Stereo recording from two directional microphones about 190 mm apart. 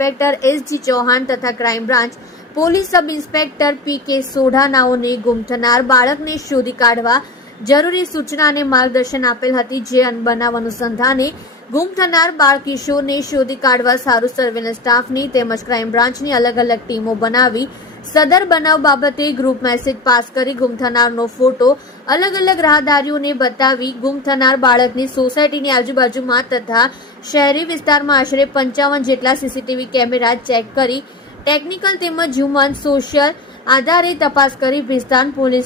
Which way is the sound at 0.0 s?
15° left (ahead or behind).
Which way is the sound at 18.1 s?
20° left (ahead or behind).